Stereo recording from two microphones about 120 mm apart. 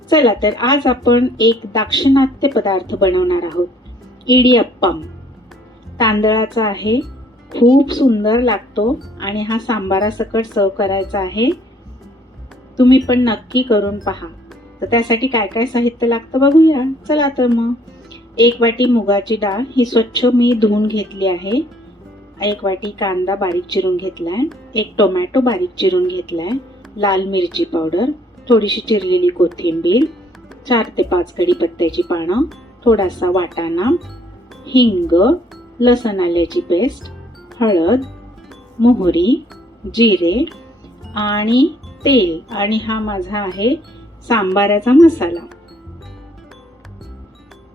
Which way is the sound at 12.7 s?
30° left (ahead or behind).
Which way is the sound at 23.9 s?
30° left (ahead or behind).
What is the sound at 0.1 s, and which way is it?
A woman's voice, 35° left (ahead or behind).